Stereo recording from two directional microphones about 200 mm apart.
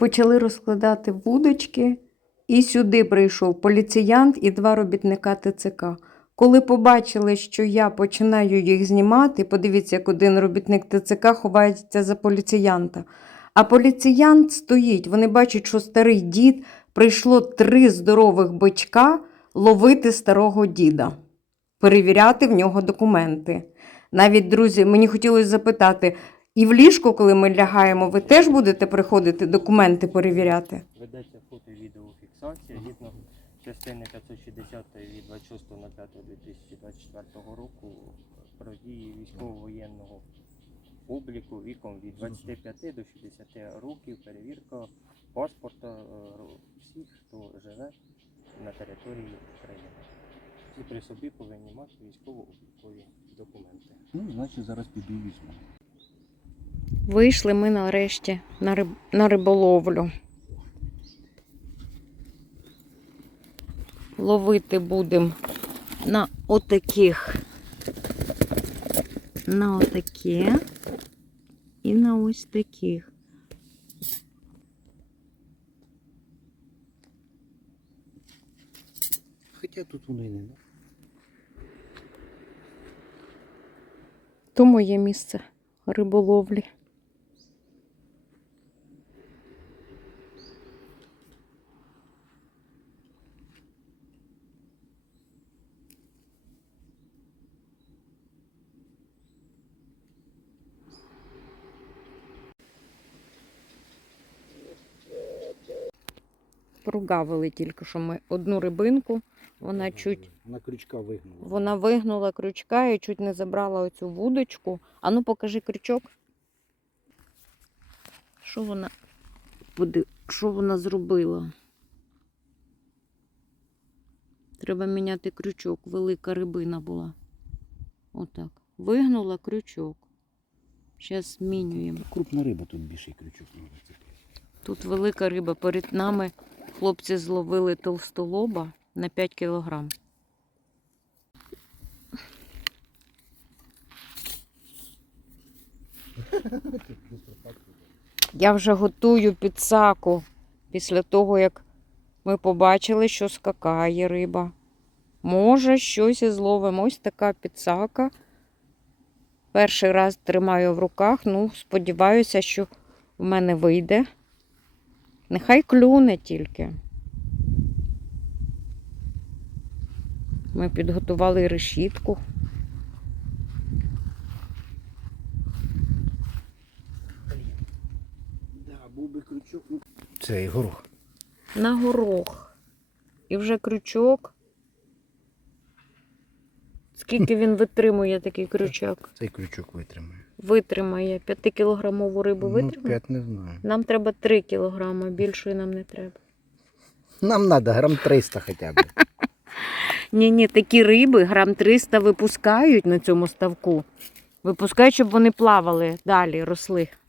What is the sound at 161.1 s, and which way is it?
Speech, centre (ahead or behind).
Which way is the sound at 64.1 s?
5° right (ahead or behind).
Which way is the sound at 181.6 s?
10° right (ahead or behind).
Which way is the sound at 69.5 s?
Centre (ahead or behind).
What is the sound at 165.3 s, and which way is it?
Speech, centre (ahead or behind).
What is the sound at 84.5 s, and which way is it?
A woman's voice, 10° left (ahead or behind).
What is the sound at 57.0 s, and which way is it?
Speech, centre (ahead or behind).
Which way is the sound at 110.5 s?
35° left (ahead or behind).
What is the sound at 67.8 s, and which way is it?
Clip-clop, 60° right (ahead or behind).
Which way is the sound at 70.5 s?
55° right (ahead or behind).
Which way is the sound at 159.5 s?
Centre (ahead or behind).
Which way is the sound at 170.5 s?
5° left (ahead or behind).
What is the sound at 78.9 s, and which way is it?
Cutlery, 60° right (ahead or behind).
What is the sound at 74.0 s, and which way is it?
Cutlery, 30° right (ahead or behind).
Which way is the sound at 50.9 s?
25° right (ahead or behind).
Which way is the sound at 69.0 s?
55° right (ahead or behind).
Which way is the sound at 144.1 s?
50° left (ahead or behind).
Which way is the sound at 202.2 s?
15° left (ahead or behind).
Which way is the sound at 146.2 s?
55° right (ahead or behind).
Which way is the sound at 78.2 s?
40° right (ahead or behind).